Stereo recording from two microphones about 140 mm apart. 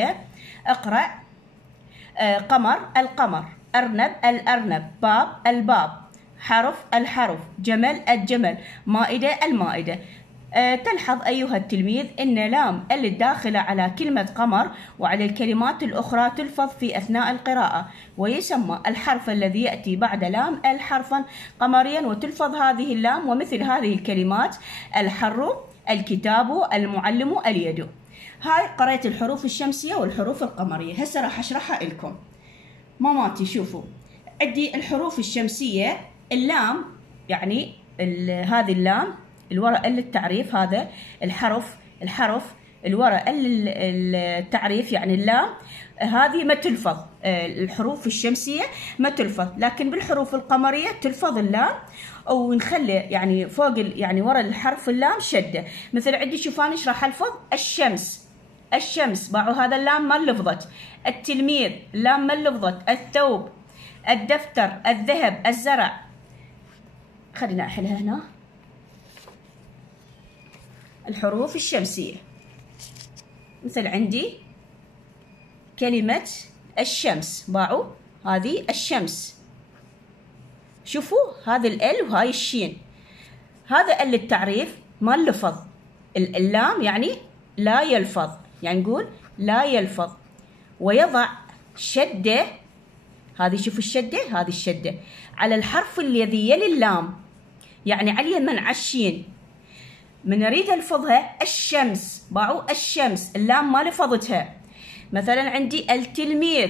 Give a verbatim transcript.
اقرأ. قمر القمر. أرنب الأرنب. باب الباب. حرف الحرف. جمل الجمل. مائدة المائدة. تلحظ أيها التلميذ أن لام الداخلة على كلمة قمر وعلى الكلمات الأخرى تلفظ في أثناء القراءة، ويسمى الحرف الذي يأتي بعد لام الحرفا قمريا، وتلفظ هذه اللام ومثل هذه الكلمات الحر، الكتاب، المعلم، اليد. هاي قرأت الحروف الشمسية والحروف القمرية. هسه راح أشرحها لكم ماماتي. شوفوا عندي الحروف الشمسية، اللام يعني هذه اللام الورقة للتعريف، هذا الحرف الحرف الورقة للتعريف يعني اللام، هذه ما تلفظ. الحروف الشمسية ما تلفظ، لكن بالحروف القمرية تلفظ اللام، ونخلي يعني فوق يعني ورا الحرف اللام شدة. مثل عندي شوف أنا ايش راح ألفظ؟ الشمس الشمس، باعوا هذا اللام ما لفظت. التلميذ اللام ما لفظت. الثوب، الدفتر، الذهب، الزرع. خلينا أحلها هنا. الحروف الشمسية مثل عندي كلمة الشمس، باعوا هذه الشمس. شوفوا هذا ال وهاي الشين، هذا ال التعريف ما لفظ. اللام يعني لا يلفظ، يعني نقول لا يلفظ، ويضع شدة. هذه شوفوا الشدة، هذه الشدة على الحرف الذي يلي اللام، يعني على اليمين على الشين. من أريد ألفظها الشمس، باعوا الشمس، اللام ما لفظتها. مثلا عندي التلميذ،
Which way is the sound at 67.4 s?
10° left (ahead or behind).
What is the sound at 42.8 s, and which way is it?
Speech, 10° left (ahead or behind).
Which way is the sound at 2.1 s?
10° left (ahead or behind).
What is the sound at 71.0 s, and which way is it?
A woman's voice, 25° left (ahead or behind).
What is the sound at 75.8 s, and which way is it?
A woman's voice, 10° left (ahead or behind).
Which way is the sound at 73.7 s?
15° left (ahead or behind).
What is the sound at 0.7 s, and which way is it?
A woman's voice, 10° left (ahead or behind).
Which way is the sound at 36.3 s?
30° left (ahead or behind).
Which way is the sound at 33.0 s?
30° left (ahead or behind).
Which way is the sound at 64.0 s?
10° left (ahead or behind).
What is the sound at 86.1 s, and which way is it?
Speech, 10° left (ahead or behind).